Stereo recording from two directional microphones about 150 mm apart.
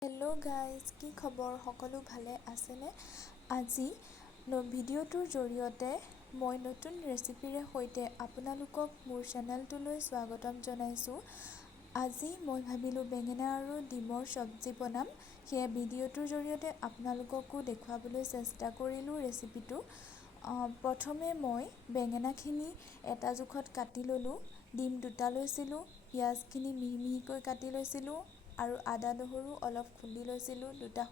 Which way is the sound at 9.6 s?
10° right (ahead or behind).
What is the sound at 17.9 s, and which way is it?
A woman's voice, 5° right (ahead or behind).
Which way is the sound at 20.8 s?
10° left (ahead or behind).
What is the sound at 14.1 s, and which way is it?
Speech, 10° left (ahead or behind).